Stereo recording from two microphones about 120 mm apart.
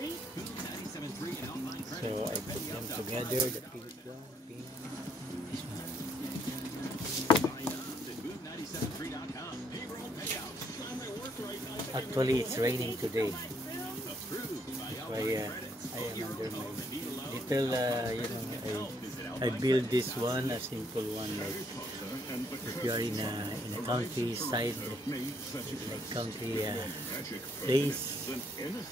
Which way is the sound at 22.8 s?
35° right (ahead or behind).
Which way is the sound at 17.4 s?
30° right (ahead or behind).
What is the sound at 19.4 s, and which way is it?
Speech, 35° right (ahead or behind).